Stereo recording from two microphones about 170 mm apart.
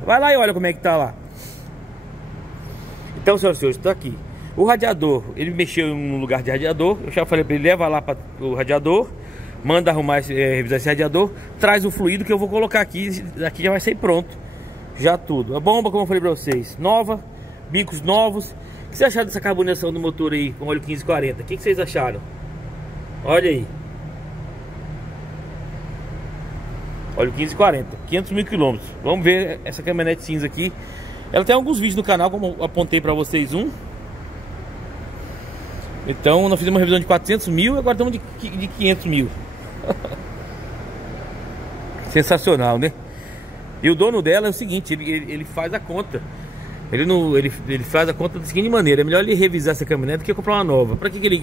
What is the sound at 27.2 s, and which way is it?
Speech, 10° right (ahead or behind).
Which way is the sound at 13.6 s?
10° right (ahead or behind).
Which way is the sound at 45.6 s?
5° left (ahead or behind).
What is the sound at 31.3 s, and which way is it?
A man's voice, 30° right (ahead or behind).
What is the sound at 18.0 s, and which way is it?
Speech, 15° right (ahead or behind).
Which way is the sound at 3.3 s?
15° right (ahead or behind).